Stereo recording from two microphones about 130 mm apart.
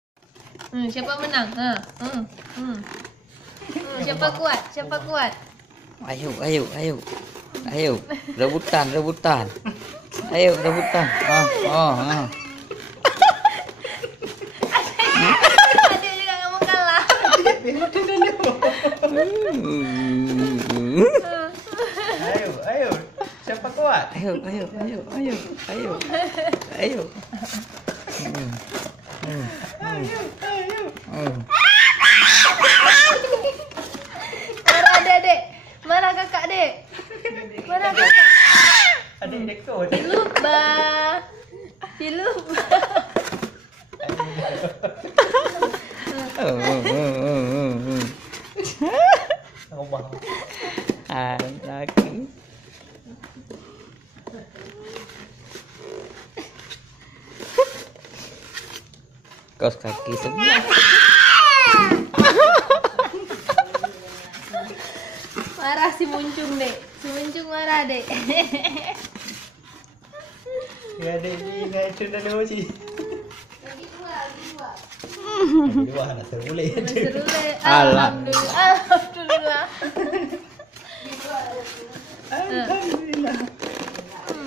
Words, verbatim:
Hmm, siapa menang? Ha. Hmm. Hmm. Hmm, siapa kuat? Siapa kuat? Ayo, ayo, ayo. Ayo, rebutan, rebutan. Ayo, rebutan. Oh, oh, oh. Adik juga kamu kalah. Ayo, ayo. Siapa kuat? Ayo, ayo, ayo, ayo, ayo. Ayo. Hmm. Hmm. Ayo, ayo. Hmm. Mana adik-adik? Mana kakak dek? Mana kakak? Adik dekor. Lupa. Lupa. Ubah. Ah, lagi. Kos kaki sebelah. Marah si Muncung dek, si Muncung marah dek. Ya dek ni nak cunda dulu sih. Lagi dua, lagi dua. Lagi dua nak serulai. Serulai. Alhamdulillah. Alhamdulillah. Alhamdulillah.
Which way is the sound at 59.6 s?
5° left (ahead or behind).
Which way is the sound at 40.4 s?
45° left (ahead or behind).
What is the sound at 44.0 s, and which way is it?
Chuckle, 10° right (ahead or behind).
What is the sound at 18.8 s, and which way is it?
Speech, centre (ahead or behind).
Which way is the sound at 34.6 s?
Centre (ahead or behind).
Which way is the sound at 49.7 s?
10° left (ahead or behind).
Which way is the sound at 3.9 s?
30° left (ahead or behind).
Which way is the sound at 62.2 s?
10° left (ahead or behind).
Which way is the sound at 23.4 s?
90° left.